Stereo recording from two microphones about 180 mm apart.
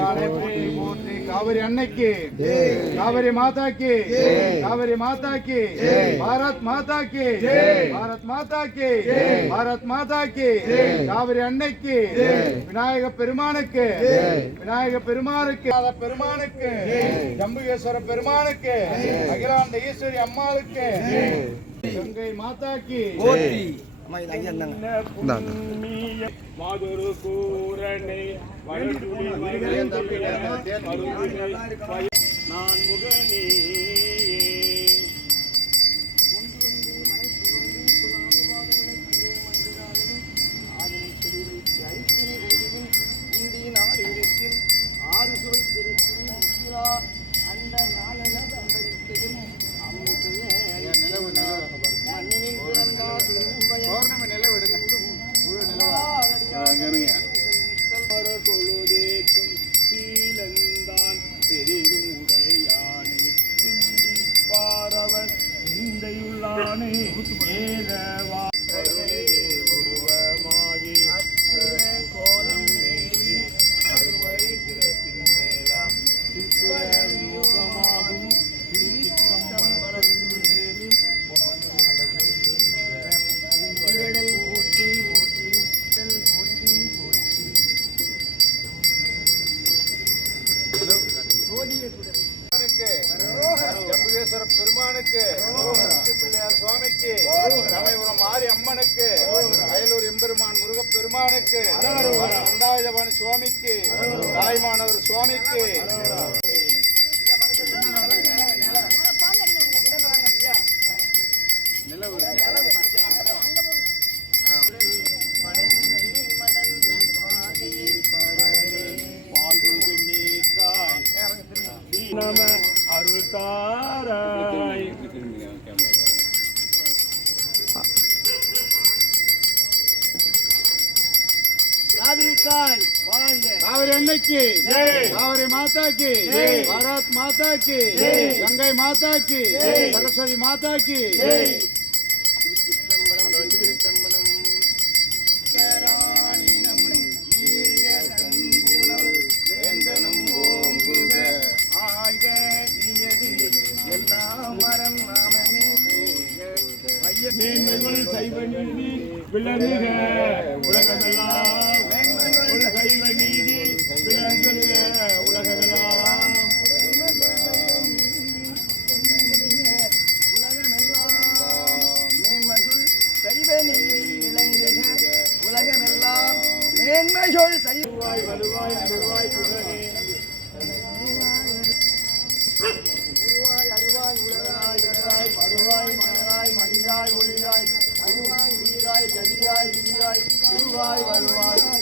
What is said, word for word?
காவிரி அன்னைக்கு, காவிரி மாதாக்கு, காவிரி மாதாக்கு, பாரத் மாதாக்கு, பாரத் மாதாக்கு, பாரத் மாதாக்கு, காவிரி அன்னைக்கு, விநாயக பெருமானுக்கு, விநாயக பெருமானுக்கு, பெருமானுக்கு, ஜம்புகேஸ்வர பெருமானுக்கு, அகிலாண்ட ஈஸ்வரி அம்மாளுக்கு, கங்கை மாதாக்கு மதுரு கூரணை நான் முகனே ஆறு சுவை திருத்தி அந்த நாளக தொழுதேக்கும் சீலந்தான் பெரிதும் உடையானை சிந்திப்பாரவர் சிந்தையுள்ளானை ஏதவா உருவமாகி கோலம் நீங்கி அறுவரை சிறப்பின் மேலாம் சிற்பமாகும் ஜம்புகேஸ்வர பெருமானுக்கு, பிள்ளையார் சுவாமிக்கு, சமயபுரம் மாரி அம்மனுக்கு, அயலூர் எம்பெருமான் முருகப் பெருமானுக்கு, அந்தாயுதபாணி சுவாமிக்கு, தாய்மானவர் சுவாமிக்கு, அருள் தாராய் காவிரி அன்னைக்கு, காவிரி மாதாக்கு, பாரத் மாதாக்கு, கங்கை மாதாக்கு, சரஸ்வதி மாதாக்கு, விளங்குக உலகமெல்லாம், சைவ நீதி விளங்குக உலகமெல்லாம், உலகமெல்லாம் மேன்மைகள் சைவ நீதி விளங்குக உலகமெல்லாம், மேன்மைகள் சைவாய் வலுவாய் அருவாய் புகழே உருவாய் அருவாய் உலகாய் எடாய் மறுவாய் மலராய் மணியாய் ஒளியாய் அருவாய் நீராய் கதியாய் விதியாய் உருவாய் வருவாய்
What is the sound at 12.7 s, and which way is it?
A man's voice, 15° left (ahead or behind).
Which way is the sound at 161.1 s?
30° left (ahead or behind).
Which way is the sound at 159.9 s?
45° left (ahead or behind).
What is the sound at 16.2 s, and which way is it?
Speech, 50° left (ahead or behind).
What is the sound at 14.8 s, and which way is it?
A man's voice, 10° left (ahead or behind).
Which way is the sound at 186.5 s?
5° left (ahead or behind).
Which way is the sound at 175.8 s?
Centre (ahead or behind).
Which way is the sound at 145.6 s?
35° left (ahead or behind).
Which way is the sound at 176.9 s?
Centre (ahead or behind).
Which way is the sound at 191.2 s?
10° left (ahead or behind).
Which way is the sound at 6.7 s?
10° left (ahead or behind).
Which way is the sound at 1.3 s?
10° left (ahead or behind).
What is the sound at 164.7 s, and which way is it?
Music, 35° left (ahead or behind).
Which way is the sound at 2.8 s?
15° left (ahead or behind).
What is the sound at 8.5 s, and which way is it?
A man's voice, 5° left (ahead or behind).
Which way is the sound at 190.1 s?
10° left (ahead or behind).